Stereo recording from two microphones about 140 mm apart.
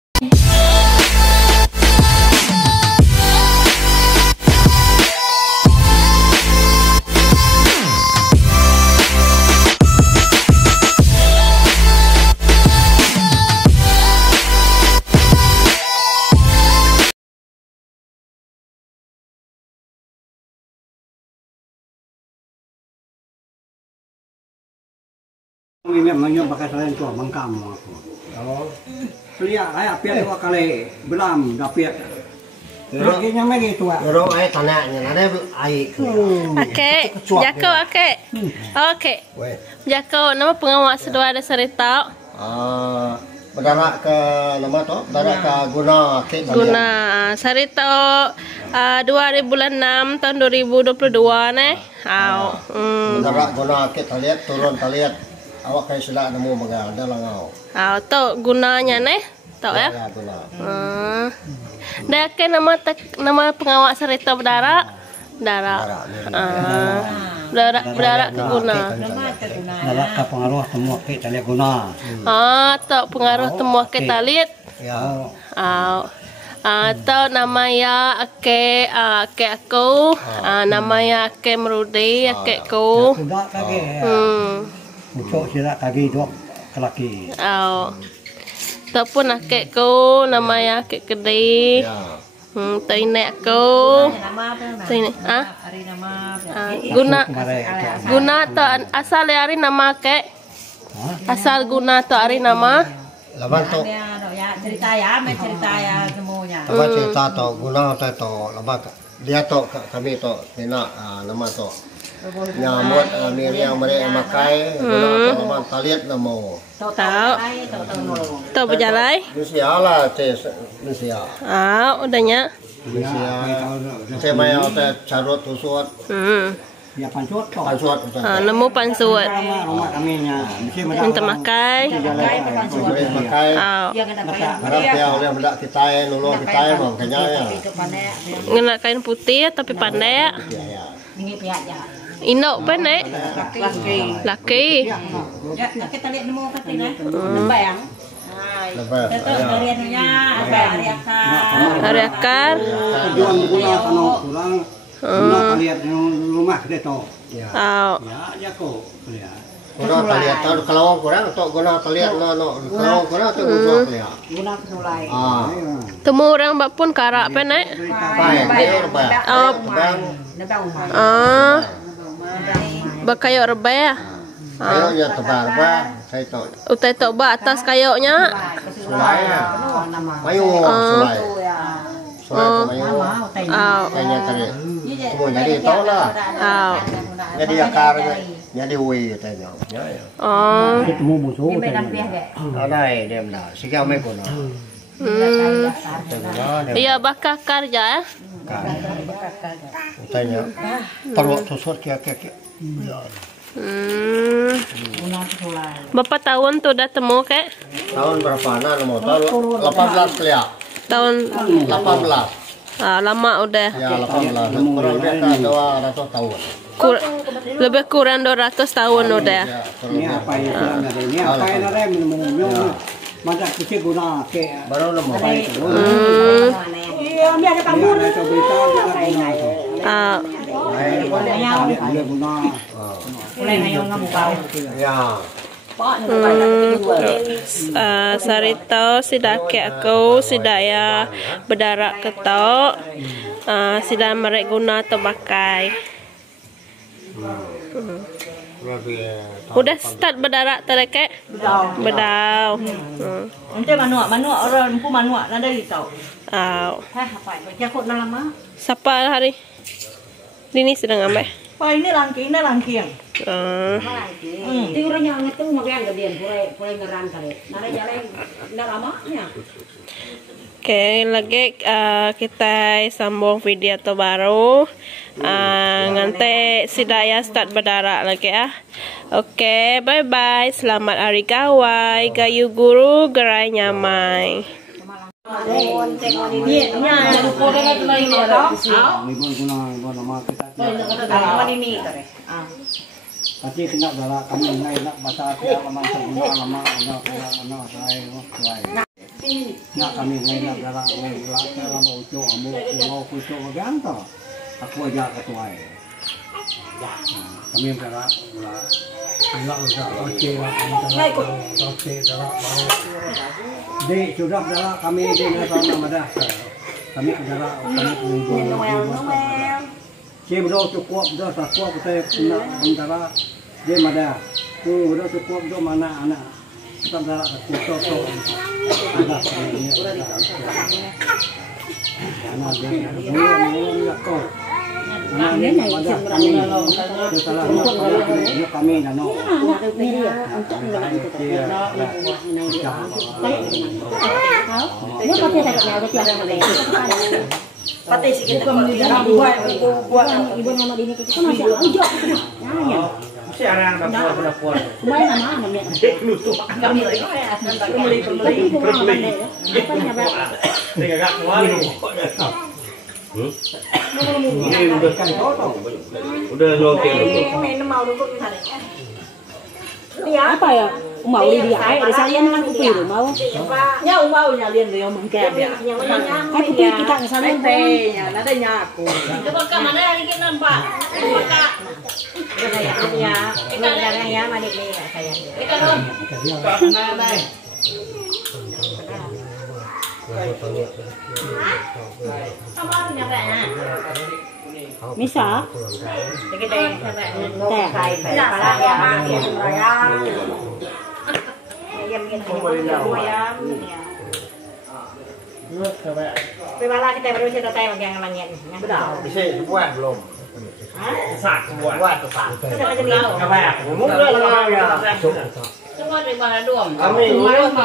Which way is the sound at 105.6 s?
65° right (ahead or behind).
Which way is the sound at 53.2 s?
55° left (ahead or behind).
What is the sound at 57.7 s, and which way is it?
A woman's voice, centre (ahead or behind).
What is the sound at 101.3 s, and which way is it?
A woman's voice, 5° left (ahead or behind).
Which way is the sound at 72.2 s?
5° left (ahead or behind).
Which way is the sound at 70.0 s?
10° left (ahead or behind).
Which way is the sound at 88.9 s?
Centre (ahead or behind).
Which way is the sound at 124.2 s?
55° left (ahead or behind).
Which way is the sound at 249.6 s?
5° left (ahead or behind).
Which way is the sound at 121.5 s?
10° right (ahead or behind).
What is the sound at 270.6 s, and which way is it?
Speech, centre (ahead or behind).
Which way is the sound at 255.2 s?
40° left (ahead or behind).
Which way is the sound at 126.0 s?
Centre (ahead or behind).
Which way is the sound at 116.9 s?
Centre (ahead or behind).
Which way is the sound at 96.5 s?
5° left (ahead or behind).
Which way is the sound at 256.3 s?
Centre (ahead or behind).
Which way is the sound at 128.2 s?
Centre (ahead or behind).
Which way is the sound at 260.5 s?
10° left (ahead or behind).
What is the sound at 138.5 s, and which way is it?
A woman's voice, 5° left (ahead or behind).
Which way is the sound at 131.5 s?
20° left (ahead or behind).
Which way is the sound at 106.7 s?
5° left (ahead or behind).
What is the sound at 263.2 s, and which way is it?
Speech, centre (ahead or behind).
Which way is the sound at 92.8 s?
5° left (ahead or behind).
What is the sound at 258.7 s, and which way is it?
Speech, 5° left (ahead or behind).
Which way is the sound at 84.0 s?
5° left (ahead or behind).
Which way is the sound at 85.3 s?
15° left (ahead or behind).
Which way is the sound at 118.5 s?
5° right (ahead or behind).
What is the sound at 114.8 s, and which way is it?
A woman's voice, centre (ahead or behind).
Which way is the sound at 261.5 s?
40° left (ahead or behind).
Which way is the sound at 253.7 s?
45° left (ahead or behind).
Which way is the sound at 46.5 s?
5° left (ahead or behind).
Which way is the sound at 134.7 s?
50° left (ahead or behind).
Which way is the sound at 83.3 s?
15° left (ahead or behind).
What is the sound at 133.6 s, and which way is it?
A woman's voice, 5° left (ahead or behind).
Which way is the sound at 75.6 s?
Centre (ahead or behind).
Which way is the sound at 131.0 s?
5° left (ahead or behind).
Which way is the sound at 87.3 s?
Centre (ahead or behind).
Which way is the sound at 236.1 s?
Centre (ahead or behind).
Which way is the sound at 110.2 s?
30° left (ahead or behind).